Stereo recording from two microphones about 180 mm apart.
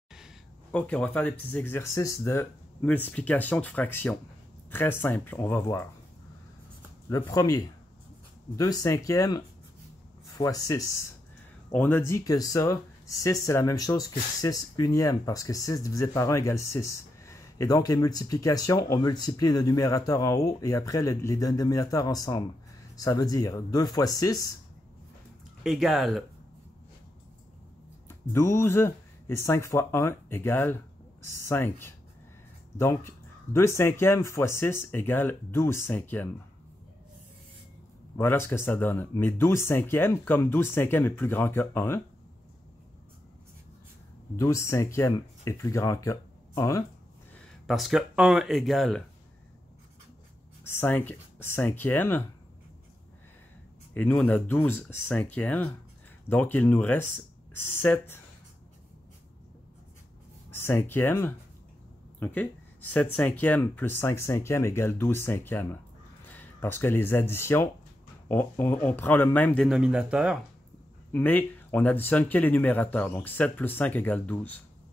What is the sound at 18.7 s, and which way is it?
Speech, 20° left (ahead or behind).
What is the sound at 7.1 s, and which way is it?
Speech, 20° left (ahead or behind).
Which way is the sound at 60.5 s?
15° left (ahead or behind).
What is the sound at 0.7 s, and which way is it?
Speech, 5° left (ahead or behind).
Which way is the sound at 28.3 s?
15° left (ahead or behind).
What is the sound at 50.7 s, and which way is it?
Speech, 10° left (ahead or behind).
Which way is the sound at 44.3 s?
15° left (ahead or behind).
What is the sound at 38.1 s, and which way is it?
Speech, 10° left (ahead or behind).